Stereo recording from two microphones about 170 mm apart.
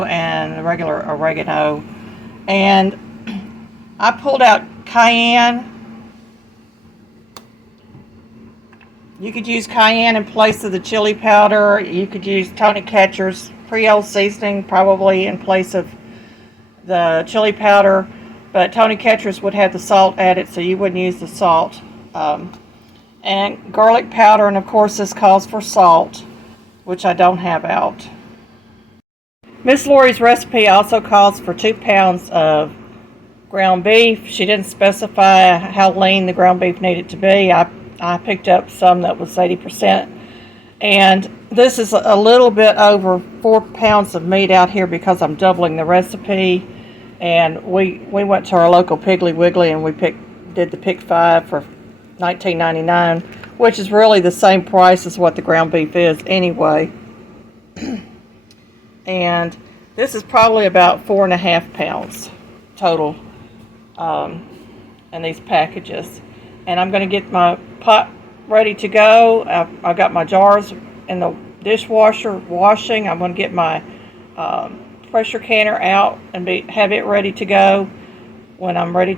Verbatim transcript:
and regular oregano. And I pulled out cayenne. You could use cayenne in place of the chili powder. You could use Tony Catcher's Creole seasoning probably in place of the chili powder. But Tony Catcher's would have the salt added, so you wouldn't use the salt. Um, and garlic powder, and of course this calls for salt, which I don't have out. Miss Lori's recipe also calls for two pounds of ground beef. She didn't specify how lean the ground beef needed to be. I I picked up some that was eighty percent. And this is a little bit over four pounds of meat out here because I'm doubling the recipe. And we, we went to our local Piggly Wiggly and we picked, did the pick five for nineteen ninety-nine, which is really the same price as what the ground beef is anyway. And this is probably about four and a half pounds total um, in these packages. And I'm going to get my pot ready to go. I've, I've got my jars in the dishwasher washing. I'm going to get my um, pressure canner out and be, have it ready to go when I'm ready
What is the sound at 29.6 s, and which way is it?
A woman's voice, 5° left (ahead or behind).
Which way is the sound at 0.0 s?
Centre (ahead or behind).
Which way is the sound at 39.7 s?
10° left (ahead or behind).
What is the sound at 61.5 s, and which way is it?
A woman's voice, 5° left (ahead or behind).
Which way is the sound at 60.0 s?
20° left (ahead or behind).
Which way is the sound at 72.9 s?
Centre (ahead or behind).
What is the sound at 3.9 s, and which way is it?
A woman's voice, centre (ahead or behind).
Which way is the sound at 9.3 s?
Centre (ahead or behind).